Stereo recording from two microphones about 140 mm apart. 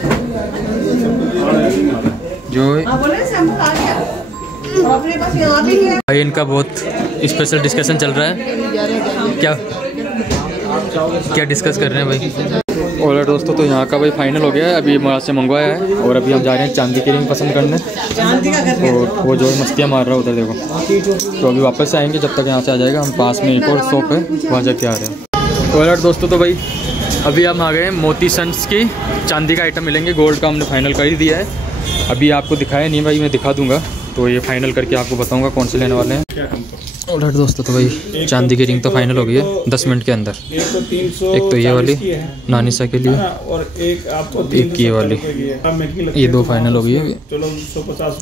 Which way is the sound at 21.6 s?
15° left (ahead or behind).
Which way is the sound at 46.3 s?
30° left (ahead or behind).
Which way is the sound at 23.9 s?
20° left (ahead or behind).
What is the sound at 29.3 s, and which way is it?
Speech, 25° left (ahead or behind).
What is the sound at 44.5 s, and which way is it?
Speech, 10° left (ahead or behind).